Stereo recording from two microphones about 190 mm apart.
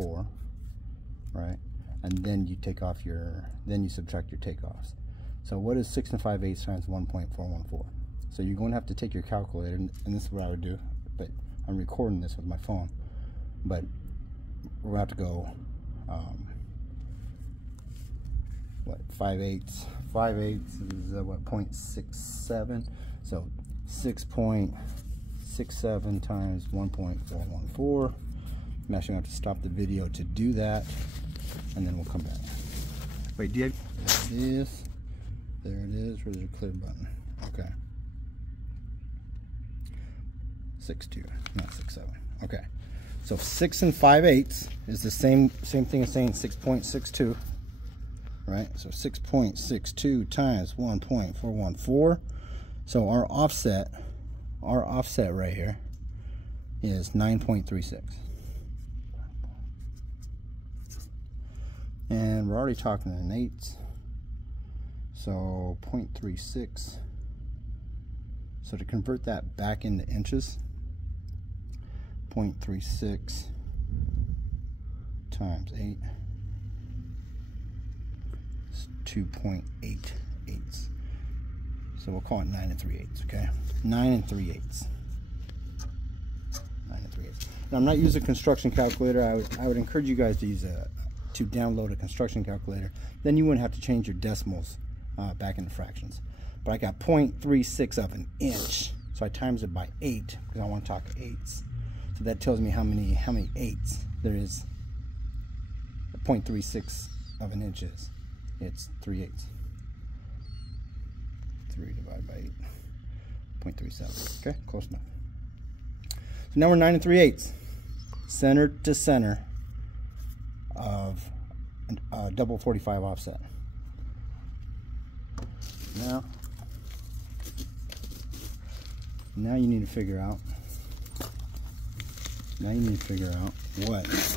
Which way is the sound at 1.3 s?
25° right (ahead or behind).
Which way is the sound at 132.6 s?
35° right (ahead or behind).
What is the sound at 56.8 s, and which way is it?
Speech, 30° right (ahead or behind).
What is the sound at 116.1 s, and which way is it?
Speech, 50° right (ahead or behind).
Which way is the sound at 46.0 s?
20° right (ahead or behind).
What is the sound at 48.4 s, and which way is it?
Speech, 25° right (ahead or behind).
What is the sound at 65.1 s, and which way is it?
Speech, 20° right (ahead or behind).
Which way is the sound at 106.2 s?
35° right (ahead or behind).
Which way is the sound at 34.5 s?
55° right (ahead or behind).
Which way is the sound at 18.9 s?
25° right (ahead or behind).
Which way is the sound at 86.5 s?
35° right (ahead or behind).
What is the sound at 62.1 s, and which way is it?
Speech, 25° right (ahead or behind).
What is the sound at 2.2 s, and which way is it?
Speech, 25° right (ahead or behind).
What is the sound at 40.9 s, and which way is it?
Speech, 70° right (ahead or behind).